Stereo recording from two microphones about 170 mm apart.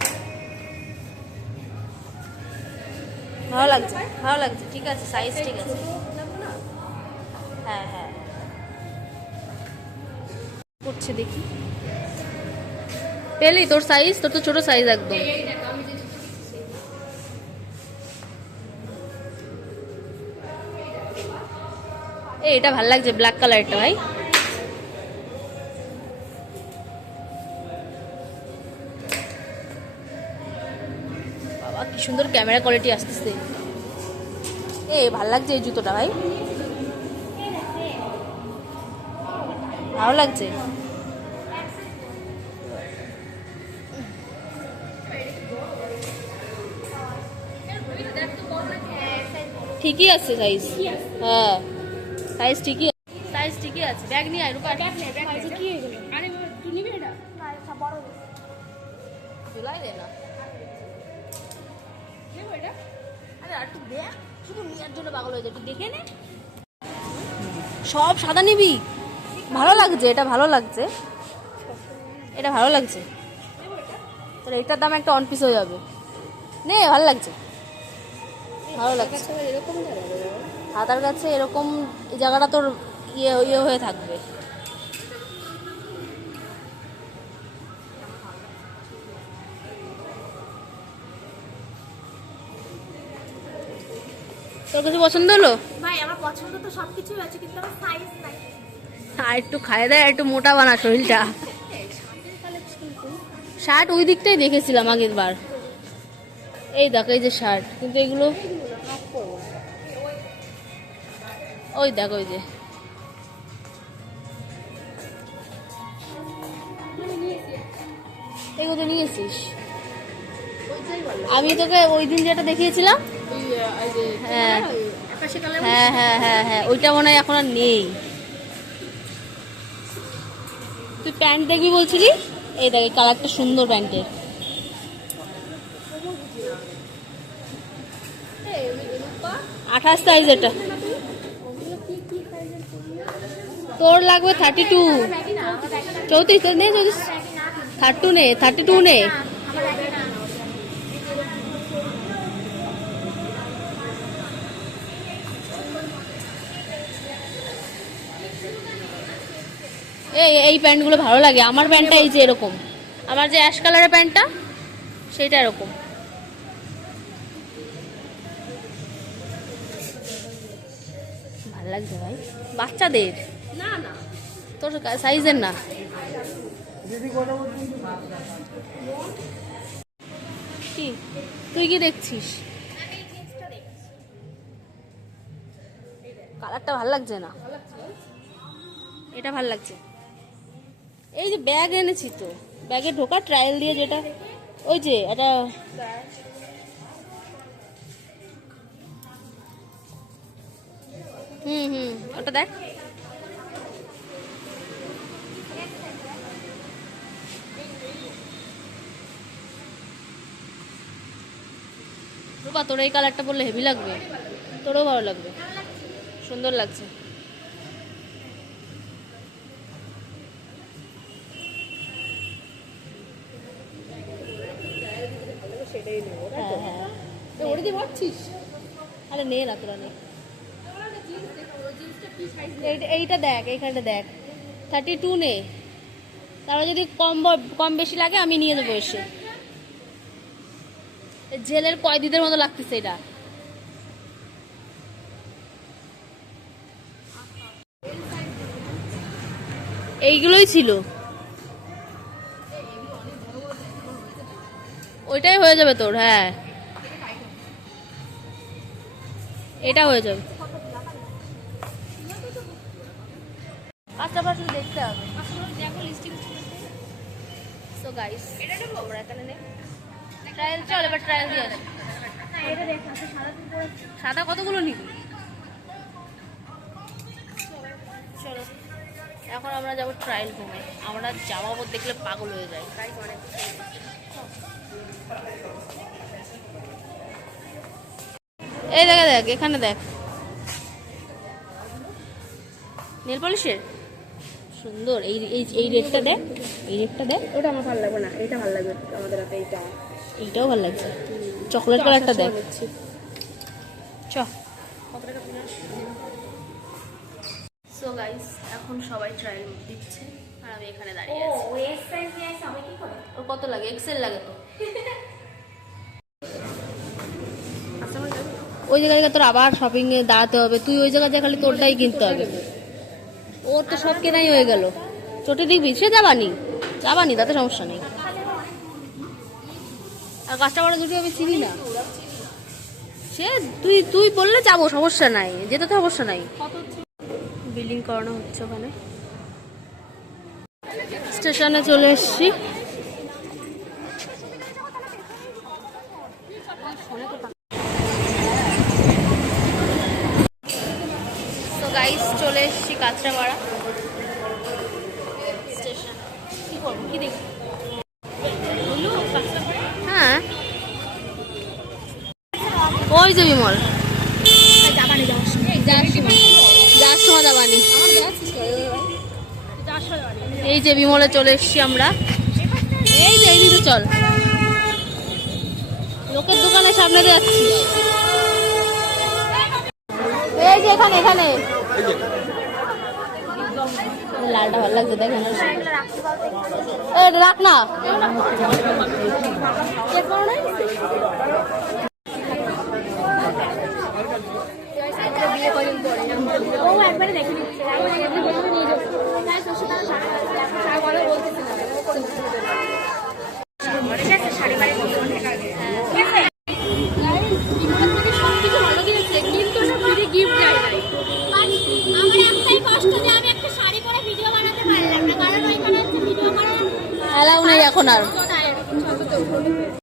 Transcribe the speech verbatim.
ভালো লাগছে, ভালো লাগছে, ঠিক আছে, সাইজ ঠিক আছে। হ্যাঁ হ্যাঁ করছে, দেখি পেলি তোর সাইজ? তোর তো ছোট সাইজ একদম। এই এটা ভালো লাগছে, ব্ল্যাক কালারটা ভাই। বাবা কি সুন্দর ক্যামেরা কোয়ালিটি আসতেছে। এ ভালো লাগছে এই জুতোটা ভাই, ভালো লাগছে। ঠিকই আছে সাইজ, হ্যাঁ সাইজ ঠিকই, সাইজ ঠিকই আছে। ব্যাগ নিয়ে আয়, রূপা ব্যাগ নে, ব্যাগ আছে। কি হয়ে গেল? আরে তুই নিবি এটা? না এটা বড় হয়েছে, ঝুলাই দে না, নেব এটা। আরে আর তুই দেখ, শুধু নিয়ার জন্য পাগল হয়ে যায়, তুই দেখে নে। সব সাদা নিবি? ভালো লাগছে এটা, ভালো লাগছে এটা, ভালো লাগছে। তাহলে এটার দাম একটা অন পিস হয়ে যাবে। নে ভালো লাগছে, ভালো লাগছে। হাতার কাছে এরকম এই জায়গাটা তোর ইয়ে ইয়ে হয়ে থাকবে। তোর কিছু পছন্দ হলো? ভাই আমার পছন্দ তো সবকিছুই আছে, কিন্তু আমার সাইজ নাই। আর একটু খায় দেয়, একটু মোটা বানা শরীরটা। শার্ট ওই দিকটাই দেখেছিলাম আগের বার। এই দেখ এই যে শার্ট, কিন্তু এগুলো ওই দেখ ওই যে এগুলো তো নিয়েছিস। আমি তোকে ওই দিন যেটা দেখিয়েছিলাম, হ্যাঁ হ্যাঁ হ্যাঁ হ্যাঁ হ্যাঁ ওইটা মনে হয় এখন আর নেই। তুই প্যান্ট দেখবি বলছিলি? এই দেখ এই কালারটা সুন্দর প্যান্টের। আঠাশ সাইজ এটা। তোর লাগবে থার্টি টু, চৌত্রিশ। তোর নেই চৌত্রিশ? থার্টি টু নে, থার্টি টু নে। এই এই প্যান্টগুলো ভালো লাগে। আমার প্যান্টটা এই যে এরকম, আমার যে অ্যাশ কালারের প্যান্টটা সেইটা এরকম। ভালো লাগছে ভাই, বাচ্চাদের না না, তোর সাইজের না। কি তুই কি দেখছিস? কালারটা ভালো লাগছে না, এটা ভালো লাগছে। এই যে ব্যাগ এনেছি তো, ব্যাগে ঢোকা ট্রায়াল দিয়ে, যেটা ওই যে এটা হুম হুম ওটা দেখ। রূপা তোর এই কালারটা পরলে হেভি লাগবে, তোরও ভালো লাগবে, সুন্দর লাগছে। সেটাই নেবো। হ্যাঁ হ্যাঁ ওটা দিয়ে ভাবছিস? আরে নে না তোরা নে। এইটা দেখ, এইখানটা দেখ থার্টি টু নে, তারপর যদি কম কম বেশি লাগে আমি নিয়ে দেবো এসে। জেলের কয়েদিদের মতো লাগতেছে এটা। এইগুলোই ছিল, ওইটাই হয়ে যাবে তোর। হ্যাঁ এটা হয়ে যাবে। আচ্ছা আবার শুধু দেখতে হবে। সো গাইস আমরা এখানে নেই ট্রায়াল, চল এবার ট্রায়াল দিয়ে দেখ। সাদা কতগুলো নিবি? চলো এখন আমরা যাবো ট্রায়াল রুমে। আমরা জামা কাপড় দেখলে পাগল হয়ে যায়, তাই অনেক এই দেখ দেখ এখানে দেখ নেল পলিশের সুন্দর। এই এই রেটটা দেখ, এই রেটটা দেখ। ওটা আমার ভালো লাগবে না, এটা ভালো লাগবে আমাদের হাতে। এইটা এইটাও ভালো লাগছে, চকলেট কালারটা দেখ। চ কত টাকা দিলে? সো গাইস এখন সবাই ট্রায়াল দিচ্ছে আর আমি এখানে দাঁড়িয়ে আছি। ও এক্স সাইজ নিয়ে আসে আমি কি করে? ওর কত লাগে? এক্সেল লাগে তো। ওই জায়গায় তোর আবার শপিং এ দাঁড়াতে হবে, তুই ওই জায়গায় যা খালি তোরটাই কিনতে হবে। ওর তো সব কেনাই হয়ে গেল। চটি দেখবি? সে যাবানি যাবানি তাতে সমস্যা নেই। আর কাস্টমার যদি আমি চিনি না, সে তুই তুই বললে যাবো, সমস্যা নাই, যেতে তো সমস্যা নাই। বিলিং করানো হচ্ছে ওখানে। স্টেশনে চলে এসছি। চলে এসছি কাঁচরাপাড়া স্টেশন। কি করবো, কি দেখি? হ্যাঁ ওই যে বিমল যাবানি, যাওয়ার সময় যাওয়ার সময় যাবানি। এই যে বিমলে চলে এসছি আমরা। এই যে এই দিকে চল, লোকের দোকানের সামনে দিয়ে যাচ্ছি। এই যে এখানে এখানে লালটা ভালো লাগছে দেখেন। রাখ না এখন আর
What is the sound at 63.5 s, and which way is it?
A woman's voice, 20° left (ahead or behind).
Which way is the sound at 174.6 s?
25° left (ahead or behind).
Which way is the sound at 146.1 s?
50° left (ahead or behind).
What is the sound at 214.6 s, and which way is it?
A woman's voice, 40° left (ahead or behind).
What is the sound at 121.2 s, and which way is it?
A woman's voice, 35° left (ahead or behind).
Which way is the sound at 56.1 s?
65° left (ahead or behind).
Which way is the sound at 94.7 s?
40° left (ahead or behind).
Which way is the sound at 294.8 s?
25° left (ahead or behind).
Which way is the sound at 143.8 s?
45° left (ahead or behind).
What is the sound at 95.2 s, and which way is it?
A woman's voice, 15° left (ahead or behind).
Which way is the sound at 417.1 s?
20° left (ahead or behind).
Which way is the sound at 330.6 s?
50° left (ahead or behind).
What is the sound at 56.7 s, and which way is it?
Music, 90° left.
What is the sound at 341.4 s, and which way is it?
Speech, 35° left (ahead or behind).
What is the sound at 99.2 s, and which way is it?
A woman's voice, 10° left (ahead or behind).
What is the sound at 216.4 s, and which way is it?
A woman's voice, 15° left (ahead or behind).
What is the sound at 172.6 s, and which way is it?
A woman's voice, 20° left (ahead or behind).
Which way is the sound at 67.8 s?
20° left (ahead or behind).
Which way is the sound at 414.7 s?
50° left (ahead or behind).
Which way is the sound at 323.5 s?
65° left (ahead or behind).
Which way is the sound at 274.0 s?
10° left (ahead or behind).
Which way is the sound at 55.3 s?
40° right (ahead or behind).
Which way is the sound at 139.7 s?
35° left (ahead or behind).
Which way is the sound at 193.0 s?
40° left (ahead or behind).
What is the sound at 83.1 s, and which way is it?
A woman's voice, 5° right (ahead or behind).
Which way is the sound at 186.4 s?
25° left (ahead or behind).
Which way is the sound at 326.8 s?
30° left (ahead or behind).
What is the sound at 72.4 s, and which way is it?
A woman's voice, 10° left (ahead or behind).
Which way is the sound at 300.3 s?
45° left (ahead or behind).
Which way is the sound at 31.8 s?
20° left (ahead or behind).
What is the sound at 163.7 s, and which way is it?
A woman's voice, 20° left (ahead or behind).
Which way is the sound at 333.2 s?
35° left (ahead or behind).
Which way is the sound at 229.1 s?
40° left (ahead or behind).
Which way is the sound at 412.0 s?
30° left (ahead or behind).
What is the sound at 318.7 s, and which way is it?
Speech, 45° left (ahead or behind).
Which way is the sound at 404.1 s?
35° left (ahead or behind).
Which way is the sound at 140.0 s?
35° left (ahead or behind).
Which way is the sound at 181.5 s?
35° left (ahead or behind).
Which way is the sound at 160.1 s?
25° left (ahead or behind).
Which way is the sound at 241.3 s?
25° left (ahead or behind).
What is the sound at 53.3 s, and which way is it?
A woman's voice, 10° left (ahead or behind).